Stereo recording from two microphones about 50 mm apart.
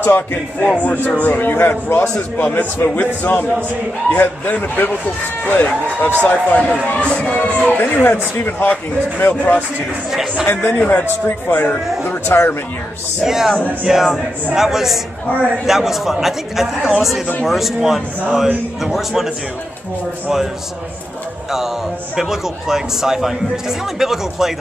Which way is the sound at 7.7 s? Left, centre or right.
Left.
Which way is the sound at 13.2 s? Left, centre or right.
Centre.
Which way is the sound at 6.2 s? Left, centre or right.
Left.